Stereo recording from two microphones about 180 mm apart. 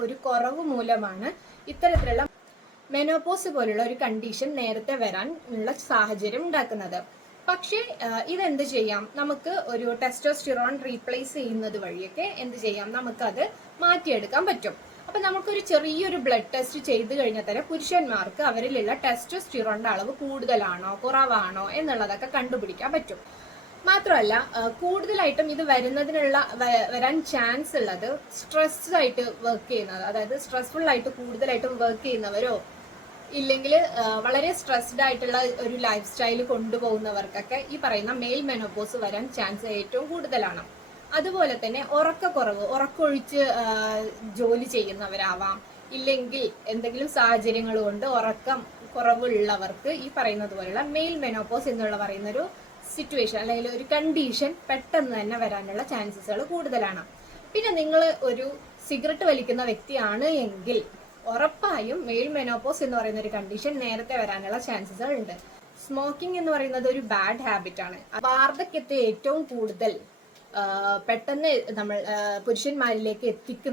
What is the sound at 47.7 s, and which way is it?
A woman's voice, 20° right (ahead or behind).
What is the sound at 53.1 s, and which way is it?
A woman's voice, 20° right (ahead or behind).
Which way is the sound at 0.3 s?
20° right (ahead or behind).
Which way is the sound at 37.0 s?
20° right (ahead or behind).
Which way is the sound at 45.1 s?
20° right (ahead or behind).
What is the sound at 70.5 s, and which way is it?
Speech, 20° right (ahead or behind).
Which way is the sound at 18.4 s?
20° right (ahead or behind).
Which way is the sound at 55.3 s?
20° right (ahead or behind).